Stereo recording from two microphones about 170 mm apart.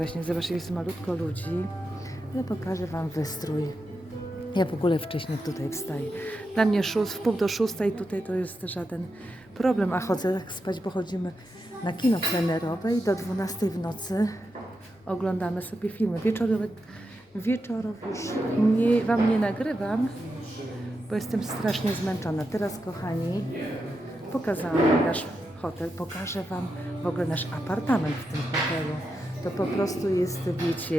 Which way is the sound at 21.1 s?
Centre (ahead or behind).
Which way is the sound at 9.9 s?
20° left (ahead or behind).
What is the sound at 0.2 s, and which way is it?
Speech, 5° left (ahead or behind).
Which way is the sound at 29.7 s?
20° left (ahead or behind).